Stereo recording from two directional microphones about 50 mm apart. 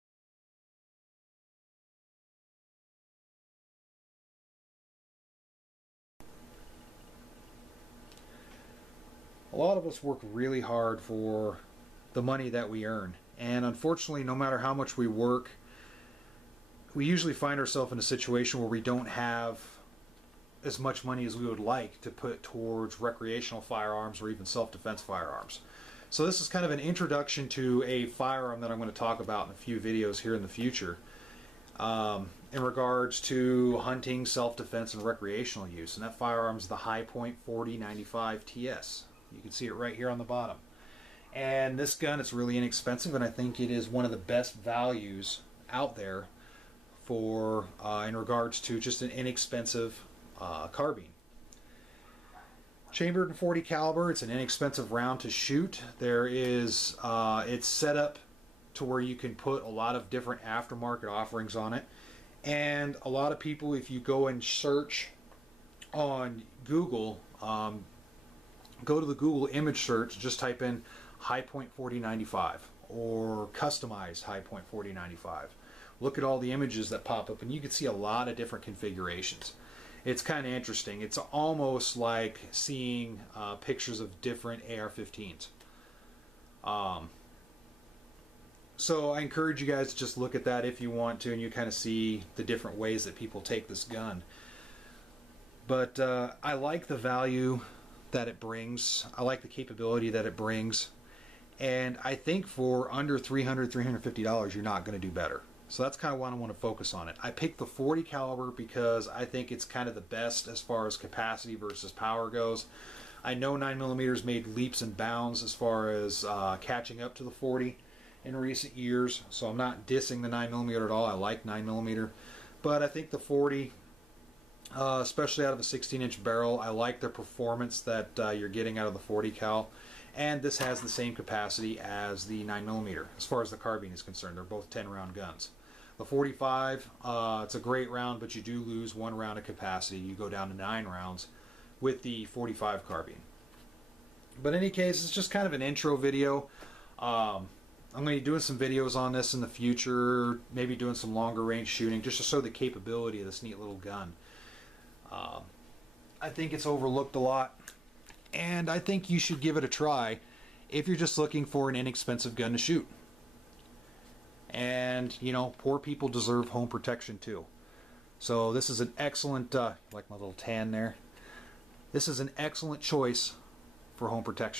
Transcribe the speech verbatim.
A lot of us work really hard for the money that we earn, and unfortunately, no matter how much we work, we usually find ourselves in a situation where we don't have as much money as we would like to put towards recreational firearms or even self-defense firearms. So this is kind of an introduction to a firearm that I'm going to talk about in a few videos here in the future um, in regards to hunting, self-defense, and recreational use, and that firearm is the Hi-Point forty ninety-five T S. You can see it right here on the bottom. And this gun is really inexpensive, and I think it is one of the best values out there for uh, in regards to just an inexpensive uh, carbine. Chambered in forty caliber, it's an inexpensive round to shoot. There is uh, it's set up to where you can put a lot of different aftermarket offerings on it, and a lot of people, if you go and search on Google, um, go to the Google image search, just type in Hi-Point forty ninety-five or customized Hi-Point forty ninety-five. Look at all the images that pop up, and you can see a lot of different configurations. It's kind of interesting. It's almost like seeing uh, pictures of different A R fifteens. Um, so I encourage you guys to just look at that if you want to, and you kind of see the different ways that people take this gun. But uh, I like the value that it brings. I like the capability that it brings, and I think for under three hundred dollars, three hundred fifty dollars, you're not going to do better. So that's kind of why I want to focus on it. I picked the forty caliber because I think it's kind of the best as far as capacity versus power goes. I know nine millimeters made leaps and bounds as far as uh, catching up to the forty in recent years, so I'm not dissing the nine millimeter at all. I like nine millimeter, but I think the forty, Uh, especially out of a sixteen inch barrel, I like the performance that uh, you're getting out of the forty cal, and this has the same capacity as the nine millimeter as far as the carbine is concerned. They're both ten round guns. The forty-five, uh, it's a great round, but you do lose one round of capacity. You go down to nine rounds with the forty-five carbine. But in any case, it's just kind of an intro video. Um, I'm going to be doing some videos on this in the future, maybe doing some longer range shooting, just to show the capability of this neat little gun. Uh, I think it's overlooked a lot, and I think you should give it a try if you're just looking for an inexpensive gun to shoot. And, you know, poor people deserve home protection too. So this is an excellent, uh, like my little tan there, this is an excellent choice for home protection.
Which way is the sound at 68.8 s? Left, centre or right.
Centre.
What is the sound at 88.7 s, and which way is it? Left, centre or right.
Speech, centre.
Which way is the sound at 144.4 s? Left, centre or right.
Centre.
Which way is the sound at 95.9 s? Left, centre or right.
Centre.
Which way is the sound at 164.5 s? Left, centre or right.
Left.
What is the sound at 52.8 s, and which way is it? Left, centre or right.
Speech, left.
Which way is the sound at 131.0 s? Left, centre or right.
Centre.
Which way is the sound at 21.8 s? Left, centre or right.
Centre.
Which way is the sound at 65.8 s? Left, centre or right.
Centre.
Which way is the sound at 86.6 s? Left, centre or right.
Left.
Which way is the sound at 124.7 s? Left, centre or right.
Left.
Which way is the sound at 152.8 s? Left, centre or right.
Left.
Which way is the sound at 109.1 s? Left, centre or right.
Centre.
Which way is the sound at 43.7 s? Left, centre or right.
Centre.